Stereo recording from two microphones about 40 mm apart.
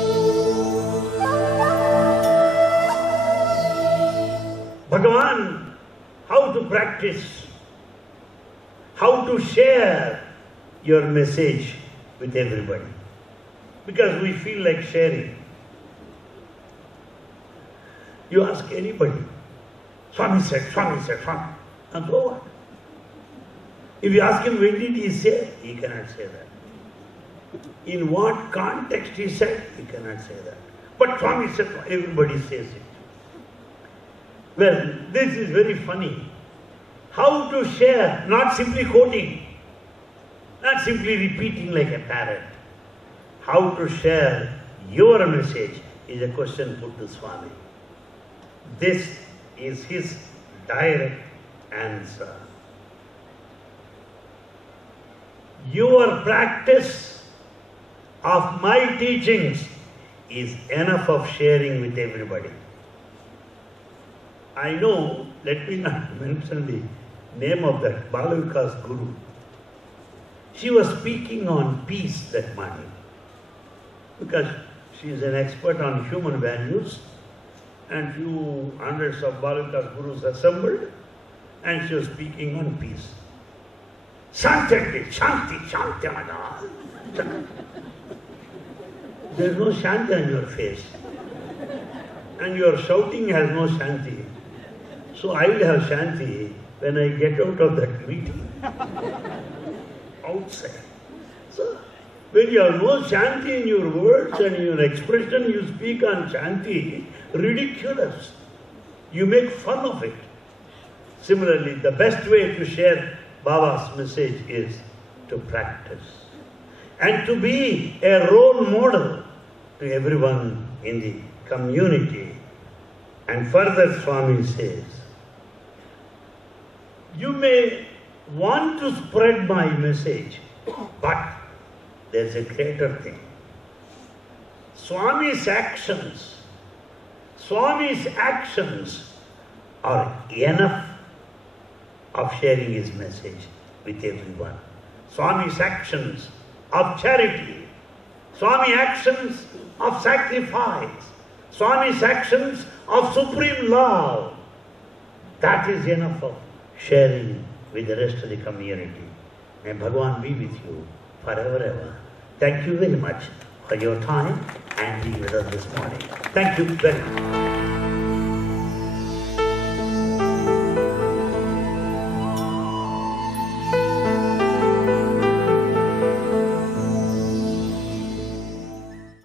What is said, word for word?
Bhagavan, how to practice, how to share your message with everybody. Because we feel like sharing. You ask anybody, Swami said, Swami said, Swami, and so what? If you ask him when did he say, he cannot say that. In what context he said, he cannot say that. But Swami said, everybody says it. Well, this is very funny. How to share, not simply quoting, not simply repeating like a parrot. How to share your message is a question put to Swami. This is his direct answer. Your practice of my teachings is enough of sharing with everybody. I know, let me not mention the name of that Balavika's guru. She was speaking on peace that morning because she is an expert on human values, and few hundreds of Balavika's gurus assembled, and she was speaking on peace. Shanti, Shanti, Shanti, there is no Shanti on your face, and your shouting has no Shanti. So I will have Shanti when I get out of that meeting, outside. So when you have no Shanti in your words and in your expression, you speak on Shanti, ridiculous. You make fun of it. Similarly, the best way to share Baba's message is to practice and to be a role model to everyone in the community. And further, Swami says, you may want to spread my message, but there's a greater thing. Swami's actions, Swami's actions are enough of sharing his message with everyone. Swami's actions of charity, Swami's actions of sacrifice, Swami's actions of supreme love, that is enough of sharing with the rest of the community. May Bhagavan be with you forever ever. Thank you very much for your time and being with us this morning. Thank you very much.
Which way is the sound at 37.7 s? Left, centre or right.
Centre.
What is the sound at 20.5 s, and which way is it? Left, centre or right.
A man's voice, centre.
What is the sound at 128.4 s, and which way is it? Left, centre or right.
A man's voice, centre.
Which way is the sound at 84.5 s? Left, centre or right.
Centre.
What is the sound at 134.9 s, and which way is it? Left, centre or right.
A man's voice, centre.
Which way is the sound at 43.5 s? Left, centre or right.
Centre.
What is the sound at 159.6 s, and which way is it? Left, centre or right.
A man's voice, centre.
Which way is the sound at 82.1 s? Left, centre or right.
Centre.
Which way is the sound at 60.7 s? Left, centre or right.
Centre.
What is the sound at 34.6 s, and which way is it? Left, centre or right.
A man's voice, centre.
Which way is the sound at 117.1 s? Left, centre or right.
Centre.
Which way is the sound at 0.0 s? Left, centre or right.
Centre.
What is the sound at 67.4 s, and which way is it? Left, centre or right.
A man's voice, centre.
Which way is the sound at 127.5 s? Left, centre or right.
Centre.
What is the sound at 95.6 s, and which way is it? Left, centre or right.
A man's voice, centre.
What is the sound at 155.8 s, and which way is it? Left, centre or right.
A man's voice, centre.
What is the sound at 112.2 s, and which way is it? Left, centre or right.
A man's voice, centre.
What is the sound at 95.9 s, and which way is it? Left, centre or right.
A man's voice, centre.